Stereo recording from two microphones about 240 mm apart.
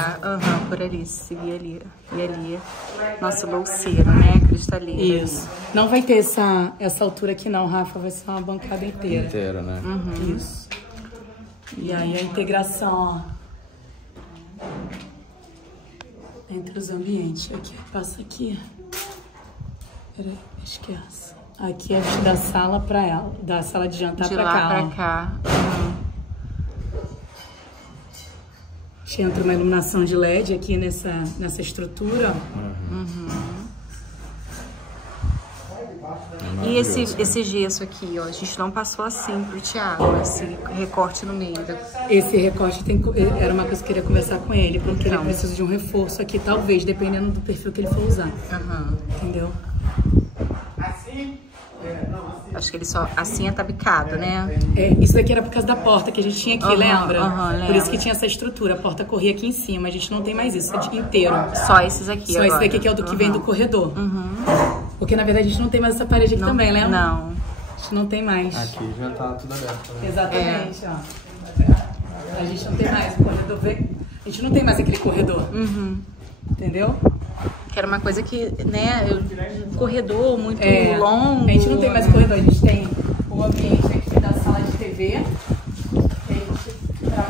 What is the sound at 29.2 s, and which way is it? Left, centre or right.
A woman's voice, left.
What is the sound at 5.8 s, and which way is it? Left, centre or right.
A woman's voice, left.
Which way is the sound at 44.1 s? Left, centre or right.
Left.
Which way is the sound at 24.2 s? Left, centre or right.
Centre.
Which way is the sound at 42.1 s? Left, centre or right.
Left.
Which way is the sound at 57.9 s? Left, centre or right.
Left.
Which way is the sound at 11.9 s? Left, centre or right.
Left.